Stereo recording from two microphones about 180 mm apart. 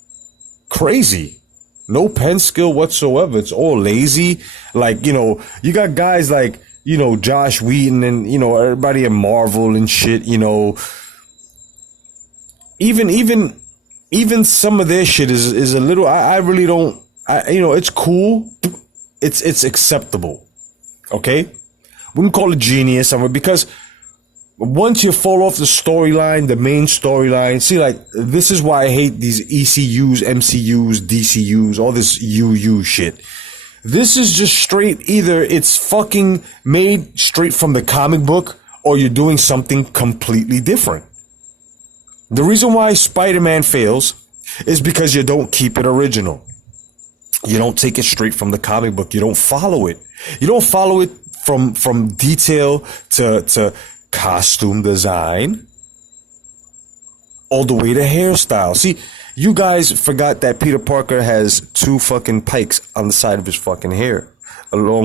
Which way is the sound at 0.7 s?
35° right (ahead or behind).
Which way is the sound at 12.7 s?
45° right (ahead or behind).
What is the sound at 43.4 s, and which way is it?
Speech, 35° right (ahead or behind).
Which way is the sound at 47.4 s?
40° right (ahead or behind).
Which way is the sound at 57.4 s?
35° right (ahead or behind).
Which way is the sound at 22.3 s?
40° right (ahead or behind).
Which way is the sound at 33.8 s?
30° right (ahead or behind).